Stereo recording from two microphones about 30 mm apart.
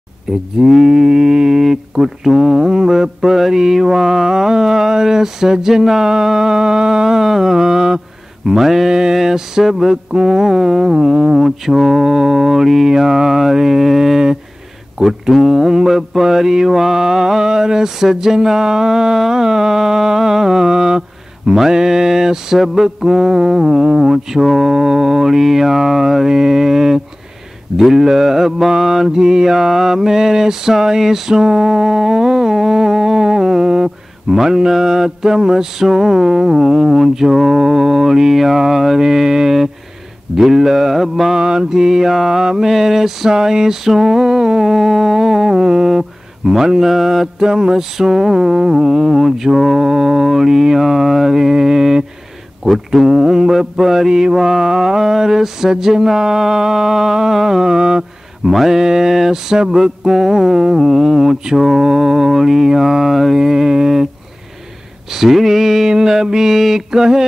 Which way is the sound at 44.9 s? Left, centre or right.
Centre.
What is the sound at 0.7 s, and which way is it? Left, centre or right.
Mantra, right.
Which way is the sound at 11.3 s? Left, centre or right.
Centre.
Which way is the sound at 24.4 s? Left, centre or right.
Centre.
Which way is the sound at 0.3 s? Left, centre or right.
Centre.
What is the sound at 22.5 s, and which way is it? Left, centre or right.
Mantra, centre.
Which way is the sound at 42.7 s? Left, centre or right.
Centre.